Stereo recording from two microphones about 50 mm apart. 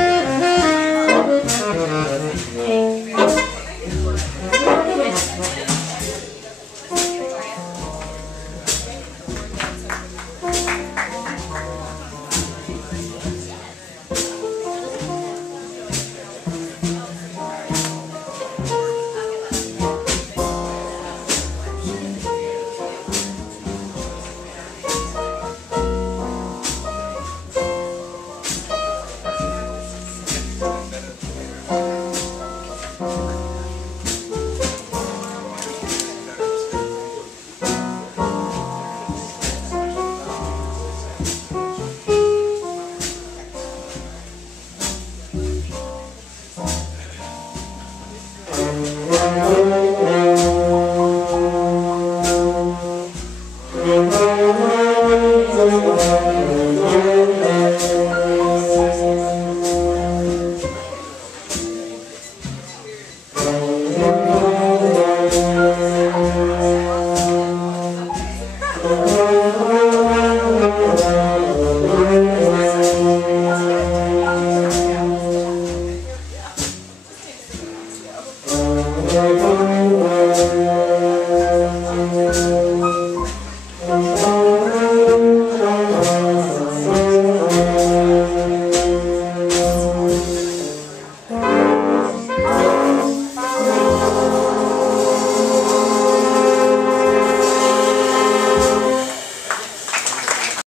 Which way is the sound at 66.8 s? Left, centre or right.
Centre.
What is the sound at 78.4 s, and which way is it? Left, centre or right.
Brass instrument, centre.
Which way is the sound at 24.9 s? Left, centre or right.
Centre.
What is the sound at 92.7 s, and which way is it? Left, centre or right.
Music, centre.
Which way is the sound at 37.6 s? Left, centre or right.
Centre.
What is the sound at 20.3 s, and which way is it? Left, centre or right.
Music, centre.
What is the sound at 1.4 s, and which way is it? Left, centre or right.
Music, centre.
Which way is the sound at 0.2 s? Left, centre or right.
Centre.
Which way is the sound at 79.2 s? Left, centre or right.
Centre.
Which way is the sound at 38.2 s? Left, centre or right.
Centre.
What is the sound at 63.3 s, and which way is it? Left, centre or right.
Brass instrument, centre.